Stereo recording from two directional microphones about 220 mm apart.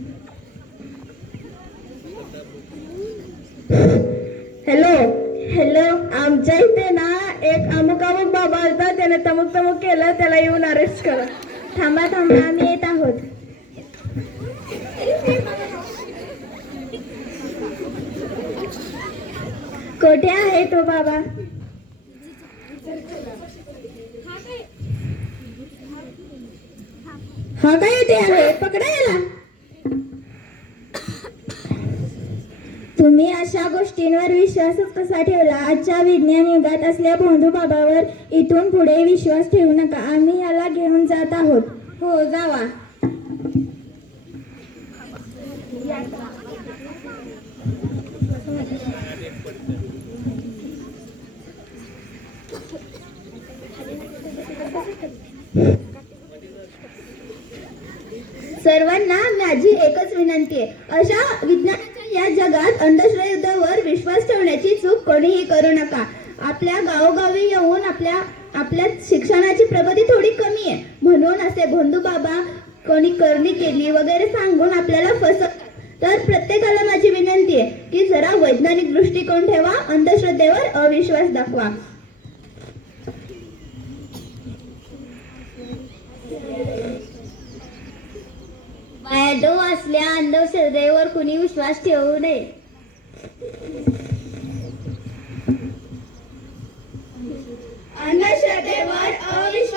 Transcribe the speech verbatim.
Hello hello आमच्या इथे ना एक अमुक अमुक बाबा होता, त्याने तमुक तमुक केलं, त्याला येऊन अरेस्ट करा. थांबा थांबा आम्ही येत आहोत. कोठे आहे तो बाबा? हा काय येते आहे, पकडा याला. तुम्ही अशा गोष्टींवर विश्वासच कसा ठेवला? आजच्या विज्ञान युगात असल्या भोंदू बाबावर इथून पुढे विश्वास ठेवू नका. आम्ही याला घेऊन जात आहोत. हो जावा. सर्वांना माझी एकच विनंती आहे, अशा विज्ञानाच्या या जगात अंधश्रद्धेवर विश्वास ठेवण्याची चूक कोणीही करू नका. आपल्या गावोगावी येऊन आपल्या आपल्या शिक्षणाची प्रगती थोडी कमी आहे म्हणून असे भोंदू बाबा कोणी करणी केली वगैरे सांगून आपल्याला फसवतात. तर प्रत्येकाला माझी विनंती आहे की जरा वैज्ञानिक दृष्टिकोन ठेवा, अंधश्रद्धेवर अविश्वास दाखवा. वैद्य असल्या अंधश्रद्धेवर कुणी विश्वास ठेवू नये. अंधश्रद्धेवर अविश्वास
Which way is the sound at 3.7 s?
50° left (ahead or behind).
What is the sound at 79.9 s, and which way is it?
A woman's voice, 55° left (ahead or behind).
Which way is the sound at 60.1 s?
60° left (ahead or behind).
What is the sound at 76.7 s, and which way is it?
A woman's voice, 55° left (ahead or behind).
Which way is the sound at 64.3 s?
55° left (ahead or behind).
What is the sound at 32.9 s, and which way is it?
A woman's voice, 55° left (ahead or behind).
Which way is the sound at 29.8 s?
50° left (ahead or behind).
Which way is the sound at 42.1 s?
50° left (ahead or behind).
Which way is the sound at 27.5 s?
55° left (ahead or behind).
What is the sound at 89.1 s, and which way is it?
A woman's voice, 50° left (ahead or behind).